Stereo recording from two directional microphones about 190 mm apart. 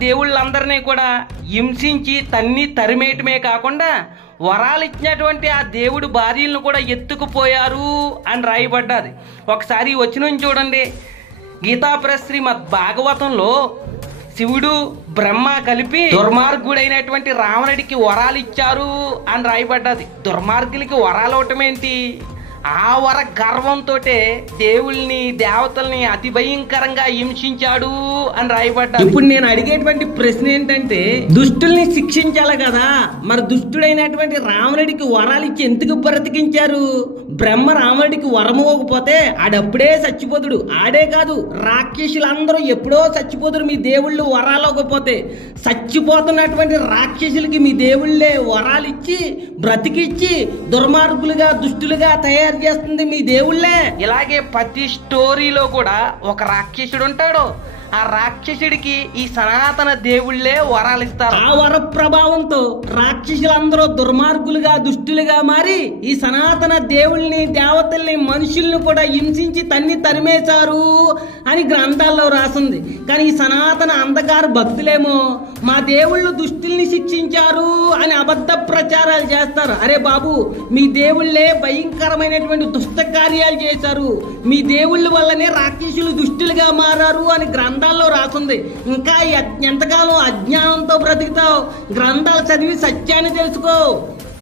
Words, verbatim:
దేవుళ్ళందరినీ కూడా హింసించి తన్ని తరిమేయటమే కాకుండా వరాలు ఇచ్చినటువంటి ఆ దేవుడు భార్యలను కూడా ఎత్తుకుపోయారు అని రాయబడ్డది. ఒకసారి వచ్చిన చూడండి, గీతాప్రెస్ శ్రీమద్ భాగవతంలో శివుడు బ్రహ్మ కలిపి దుర్మార్గుడైనటువంటి రావణుడికి వరాలు ఇచ్చారు అని రాయబడ్డది. దుర్మార్గులకి వరాలు అవటం ఏంటి? ఆ వర గర్వంతో దేవుల్ని దేవతల్ని అతి భయంకరంగా హింసించాడు అని రాయబడ్డాడు. ఇప్పుడు నేను అడిగేటువంటి ప్రశ్న ఏంటంటే, దుష్టుల్ని శిక్షించాలి కదా, మరి దుష్టుడైనటువంటి రావణుడికి వరాలు ఇచ్చి ఎందుకు బ్రతికించారు? బ్రహ్మ రావణుడికి వరం ఇవ్వకపోతే ఆడప్పుడే చచ్చిపోతుడు. ఆడే కాదు, రాక్షసులందరూ ఎప్పుడో చచ్చిపోతుడు మీ దేవుళ్ళు వరాలు ఇవ్వకపోతే. చచ్చిపోతున్నటువంటి రాక్షసులకి మీ దేవుళ్ళే వరాలు ఇచ్చి బ్రతికిచ్చి దుర్మార్గులుగా దుష్టులుగా తయారు చేస్తుంది మీ దేవుళ్ళే. ఇలాగే ప్రతి స్టోరీలో కూడా ఒక రాక్షసుడు ఉంటాడు. ఆ రాక్షసుడికి ఈ సనాతన దేవుళ్లే వరాలు ఇస్తారు. ఆ వర ప్రభావంతో రాక్షసులందరూ దుర్మార్గులుగా దుష్టులుగా మారి ఈ సనాతన దేవుల్ని దేవతల్ని మనుషుల్ని కూడా హింసించి తన్ని తరిమేశారు అని గ్రంథాల్లో రాసింది. కానీ ఈ సనాతన అంధకార భక్తులేమో మా దేవుళ్ళు దుష్టుల్ని శిక్షించారు అని అబద్ధ ప్రచారాలు చేస్తారు. అరే బాబు, మీ దేవుళ్లే భయంకరమైనటువంటి దుష్ట కార్యాలు చేశారు, మీ దేవుళ్ళ వల్లనే రాక్షసులు దుష్టులుగా మారారు అని గ్రంథాల్లో రాసింది. ఇంకా ఎంతకాలం అజ్ఞానంతో బ్రతుకుతావు? గ్రంథాలు చదివి సత్యాన్ని తెలుసుకో.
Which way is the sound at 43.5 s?
20° right (ahead or behind).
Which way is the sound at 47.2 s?
25° right (ahead or behind).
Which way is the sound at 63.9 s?
35° right (ahead or behind).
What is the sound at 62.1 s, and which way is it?
Speech, 40° right (ahead or behind).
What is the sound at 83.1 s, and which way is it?
A man's voice, 25° right (ahead or behind).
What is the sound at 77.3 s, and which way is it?
A man's voice, 25° right (ahead or behind).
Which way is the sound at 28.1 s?
25° right (ahead or behind).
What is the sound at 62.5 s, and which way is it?
A man's voice, 30° right (ahead or behind).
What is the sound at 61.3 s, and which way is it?
Speech, 35° right (ahead or behind).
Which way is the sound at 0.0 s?
25° right (ahead or behind).